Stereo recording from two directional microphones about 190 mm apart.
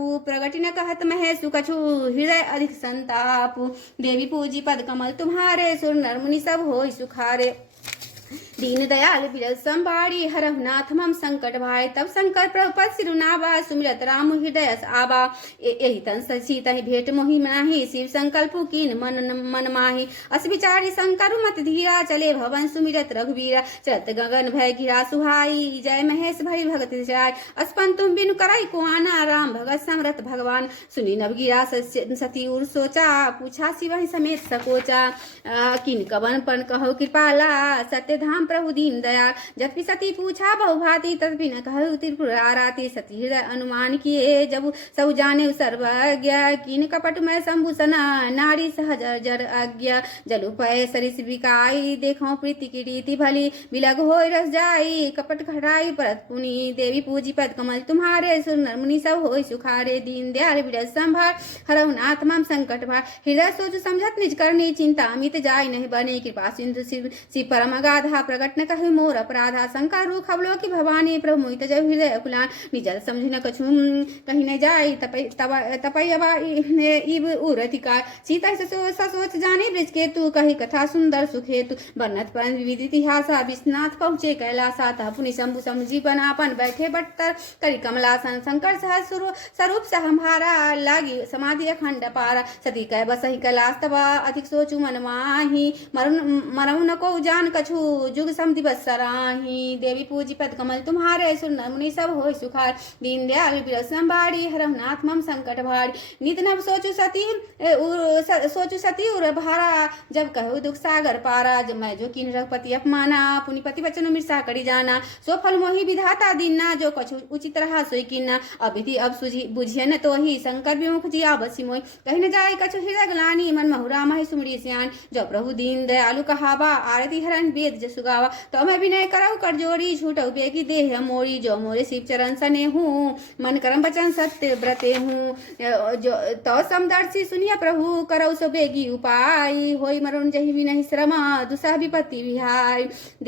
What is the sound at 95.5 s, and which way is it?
A woman's voice, 20° left (ahead or behind).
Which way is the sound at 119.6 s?
15° left (ahead or behind).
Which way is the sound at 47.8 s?
10° left (ahead or behind).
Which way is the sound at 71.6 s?
15° left (ahead or behind).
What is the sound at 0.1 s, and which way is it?
A woman's voice, 15° left (ahead or behind).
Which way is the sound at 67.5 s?
15° left (ahead or behind).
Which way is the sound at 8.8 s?
15° left (ahead or behind).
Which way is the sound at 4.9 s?
15° left (ahead or behind).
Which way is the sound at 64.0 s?
15° left (ahead or behind).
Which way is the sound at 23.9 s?
15° left (ahead or behind).